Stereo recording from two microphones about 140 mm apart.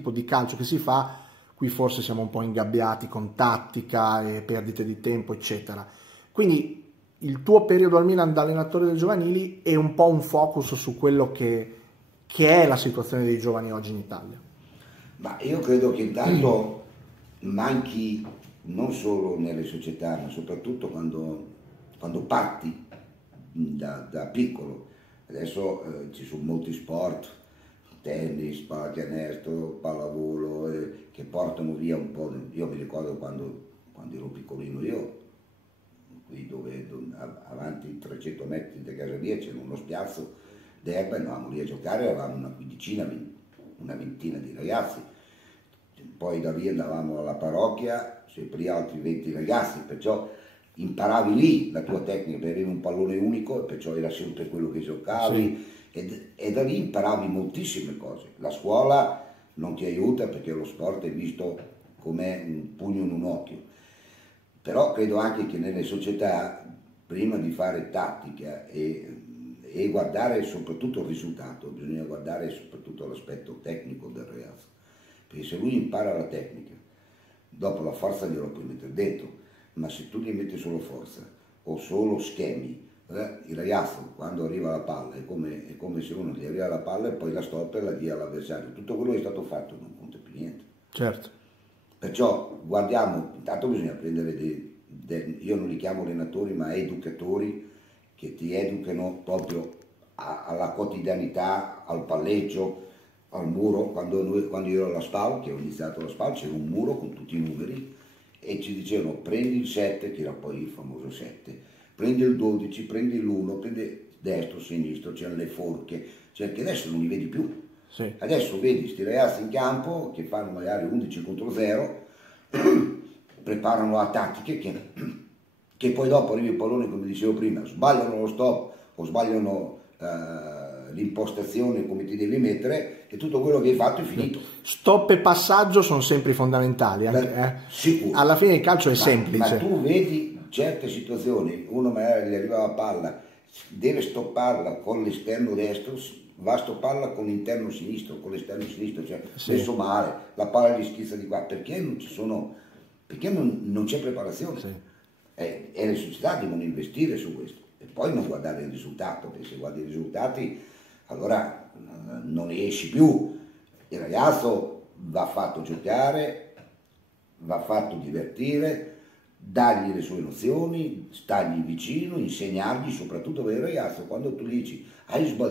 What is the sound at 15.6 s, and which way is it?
A man's voice, 5° left (ahead or behind).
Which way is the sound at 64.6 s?
Centre (ahead or behind).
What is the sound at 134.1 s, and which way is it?
Speech, 35° right (ahead or behind).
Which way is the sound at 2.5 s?
25° right (ahead or behind).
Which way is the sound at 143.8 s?
Centre (ahead or behind).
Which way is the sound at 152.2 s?
5° left (ahead or behind).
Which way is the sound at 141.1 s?
Centre (ahead or behind).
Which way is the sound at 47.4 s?
5° left (ahead or behind).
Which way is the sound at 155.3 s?
Centre (ahead or behind).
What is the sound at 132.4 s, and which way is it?
Speech, centre (ahead or behind).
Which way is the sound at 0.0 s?
30° right (ahead or behind).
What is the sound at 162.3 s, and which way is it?
Speech, 5° left (ahead or behind).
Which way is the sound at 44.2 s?
Centre (ahead or behind).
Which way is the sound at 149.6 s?
Centre (ahead or behind).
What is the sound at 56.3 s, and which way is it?
Speech, centre (ahead or behind).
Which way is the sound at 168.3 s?
Centre (ahead or behind).